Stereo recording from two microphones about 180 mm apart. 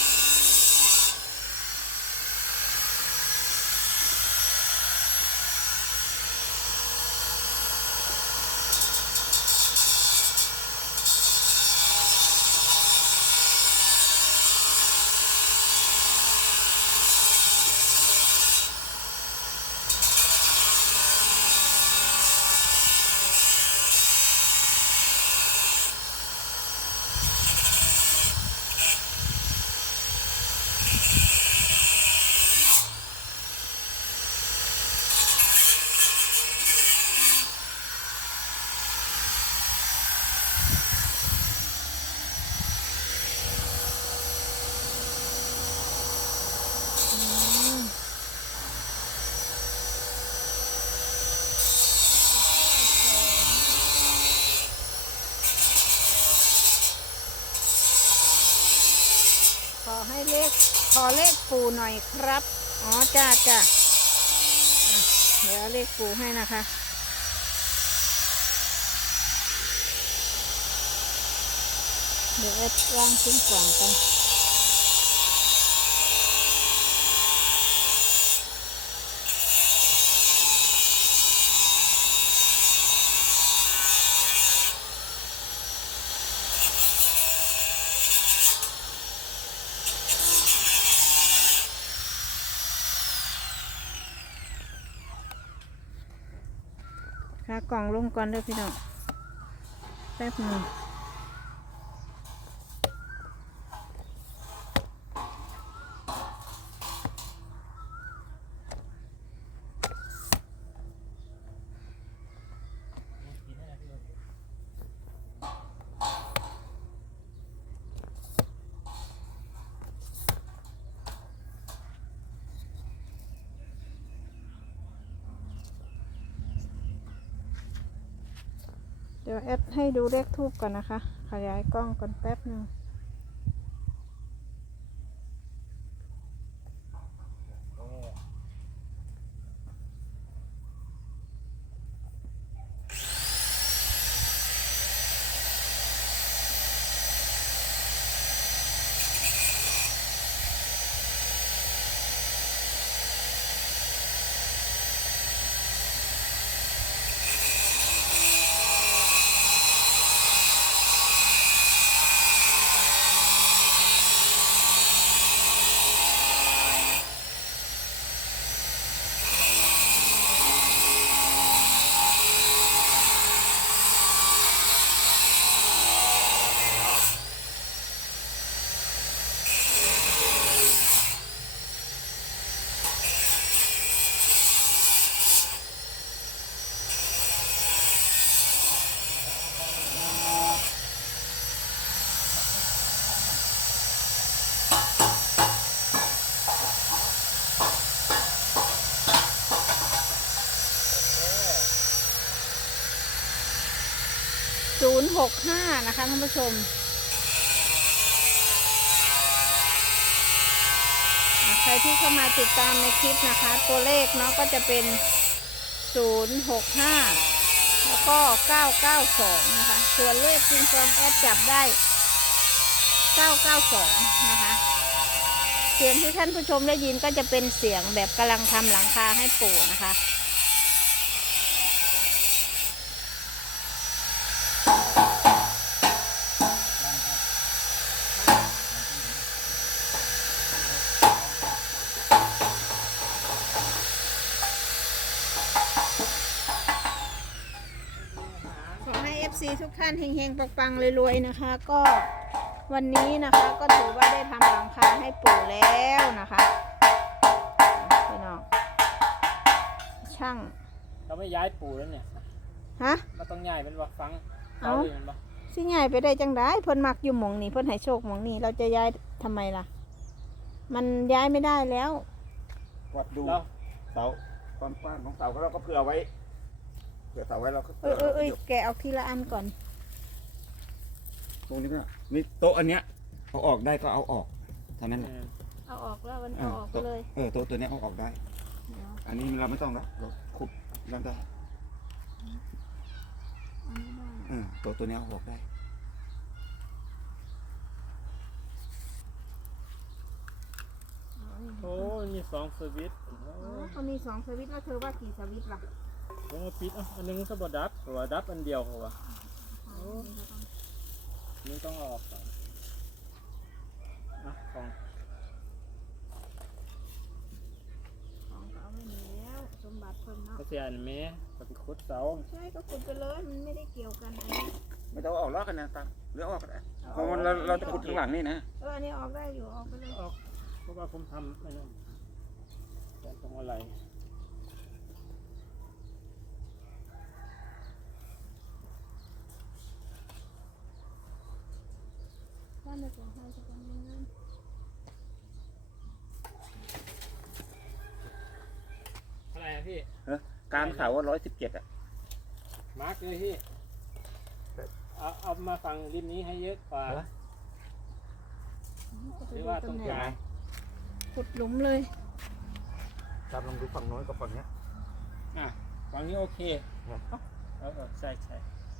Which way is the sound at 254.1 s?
5° left (ahead or behind).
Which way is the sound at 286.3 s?
45° left (ahead or behind).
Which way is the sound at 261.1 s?
20° right (ahead or behind).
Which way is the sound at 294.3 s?
50° left (ahead or behind).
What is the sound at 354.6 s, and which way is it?
Speech, centre (ahead or behind).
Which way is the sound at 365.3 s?
35° left (ahead or behind).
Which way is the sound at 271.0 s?
25° left (ahead or behind).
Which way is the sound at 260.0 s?
10° left (ahead or behind).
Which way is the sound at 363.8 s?
20° left (ahead or behind).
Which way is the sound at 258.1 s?
10° left (ahead or behind).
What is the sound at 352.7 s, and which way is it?
Speech, 20° right (ahead or behind).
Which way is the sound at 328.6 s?
10° right (ahead or behind).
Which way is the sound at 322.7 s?
5° right (ahead or behind).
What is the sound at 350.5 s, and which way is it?
Speech, 10° left (ahead or behind).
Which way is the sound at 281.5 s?
45° left (ahead or behind).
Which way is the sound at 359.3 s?
20° right (ahead or behind).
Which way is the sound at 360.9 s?
65° right (ahead or behind).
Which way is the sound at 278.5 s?
10° right (ahead or behind).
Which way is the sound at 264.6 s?
20° left (ahead or behind).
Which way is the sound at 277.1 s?
30° left (ahead or behind).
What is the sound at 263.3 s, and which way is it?
Speech, 20° right (ahead or behind).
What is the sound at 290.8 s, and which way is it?
Speech, 50° left (ahead or behind).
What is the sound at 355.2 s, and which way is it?
Speech, 20° right (ahead or behind).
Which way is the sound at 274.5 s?
40° left (ahead or behind).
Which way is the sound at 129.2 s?
15° left (ahead or behind).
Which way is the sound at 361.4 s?
75° right (ahead or behind).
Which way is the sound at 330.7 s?
10° right (ahead or behind).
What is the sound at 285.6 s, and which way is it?
Speech, 10° right (ahead or behind).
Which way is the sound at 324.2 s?
10° left (ahead or behind).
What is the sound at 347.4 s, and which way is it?
Music, 25° right (ahead or behind).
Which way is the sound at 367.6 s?
15° left (ahead or behind).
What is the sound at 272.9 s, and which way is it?
Speech, 45° left (ahead or behind).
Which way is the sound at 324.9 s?
10° left (ahead or behind).